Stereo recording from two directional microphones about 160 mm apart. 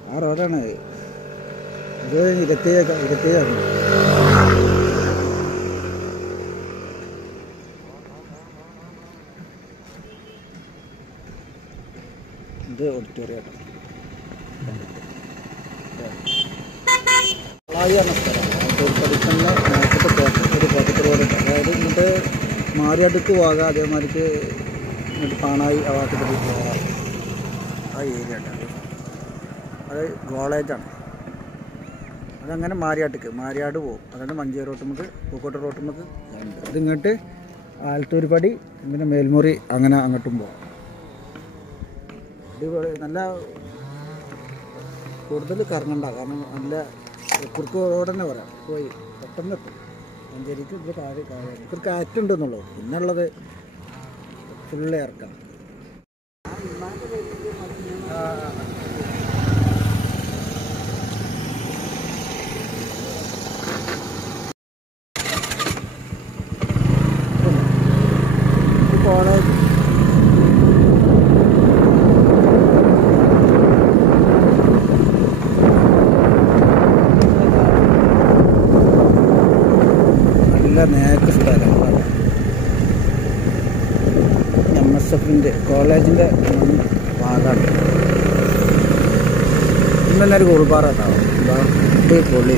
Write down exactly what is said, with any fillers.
ആ റോഡാണ് ഇത് ഇരുപത്തിയേഴ് ഇരുപത്തിയേഴാണ്. ഇത് ഓഡിറ്റോറിയം ാണ് സ്ഥലം. തൊട്ടടുത്തുള്ള മാർക്കറ്റ് ഒരു പോക്കറ്റ് റോഡുണ്ട്. അതായത് ഇങ്ങോട്ട് മാറിയടുക്ക് പോകാം, അതേമാതിരിക്ക് ഇങ്ങോട്ട് പാണായി ആ ഭാഗത്തേക്ക് പോകാം. ആ ഏരിയ ഉണ്ട്. അത് കോളേജാണ്. അതങ്ങനെ മാരിയാട്ടിക്ക് മാരിയാട് പോകും. അതാണ് മഞ്ചേരി റോട്ടുമ്മക്ക് പൂക്കോട്ട് റോട്ടുമ്മക്ക് ഉണ്ട്. ഇതിങ്ങോട്ട് ആലത്തൂർപടി പിന്നെ മേൽമുറി അങ്ങനെ അങ്ങോട്ടും പോകും. അടിപൊളി. നല്ല കൂടുതൽ കറങ്ങണ്ട, കാരണം നല്ല കുറുക്ക് റോഡ് തന്നെ പറയാം. പോയി പെട്ടെന്ന് എത്തും മഞ്ചേരിക്ക്. ഇത് കാര്യം കാര്യം ഒരു കാറ്റുണ്ടെന്നുള്ളൂ. പിന്നുള്ളത് ഫുള്ള് ഇറക്കാം. കോളേജ് നല്ല നേക്ക് സ്ഥലം. എം എസ് എഫിൻ്റെ കോളേജിൻ്റെ ഭാഗമാണ്. ഇന്നലെ ഒരു ഗോൾബാർ ഉണ്ടാവും. പൊളി.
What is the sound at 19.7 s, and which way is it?
Vehicle, 15° left (ahead or behind).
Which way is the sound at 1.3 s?
55° right (ahead or behind).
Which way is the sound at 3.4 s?
50° right (ahead or behind).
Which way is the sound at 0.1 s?
50° left (ahead or behind).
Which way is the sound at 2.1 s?
55° left (ahead or behind).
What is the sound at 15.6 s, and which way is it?
Vehicle, 60° right (ahead or behind).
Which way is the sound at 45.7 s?
25° left (ahead or behind).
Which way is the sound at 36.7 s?
90° left.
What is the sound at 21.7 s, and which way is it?
Speech, 55° left (ahead or behind).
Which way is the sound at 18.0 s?
55° right (ahead or behind).